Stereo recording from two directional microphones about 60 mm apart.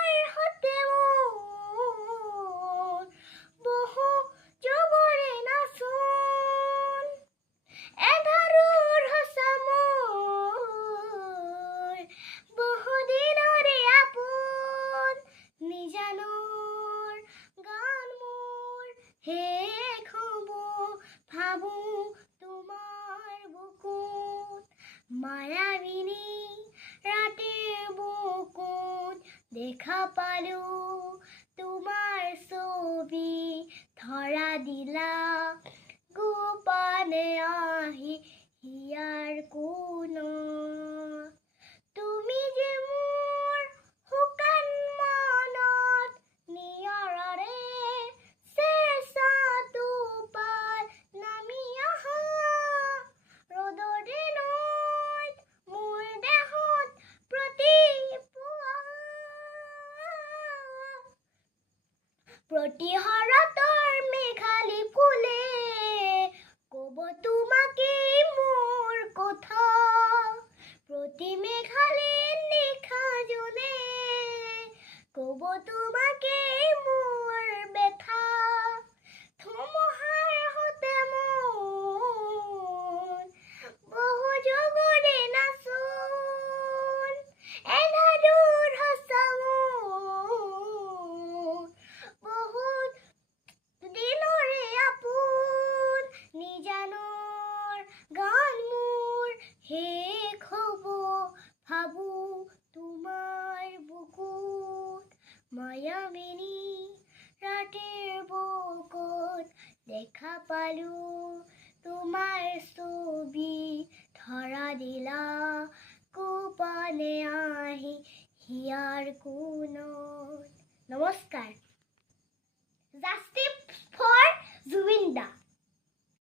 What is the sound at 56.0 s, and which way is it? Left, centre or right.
Child singing, right.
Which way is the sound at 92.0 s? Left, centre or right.
Right.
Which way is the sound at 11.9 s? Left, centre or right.
Centre.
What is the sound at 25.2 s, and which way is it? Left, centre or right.
Child singing, right.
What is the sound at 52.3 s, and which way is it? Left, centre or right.
Howl, right.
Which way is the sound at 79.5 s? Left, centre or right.
Right.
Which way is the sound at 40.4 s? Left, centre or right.
Right.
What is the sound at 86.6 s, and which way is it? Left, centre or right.
Howl, right.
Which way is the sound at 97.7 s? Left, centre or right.
Right.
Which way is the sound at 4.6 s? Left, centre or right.
Right.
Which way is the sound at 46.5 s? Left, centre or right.
Right.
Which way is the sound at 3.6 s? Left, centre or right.
Right.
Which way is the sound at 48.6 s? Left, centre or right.
Right.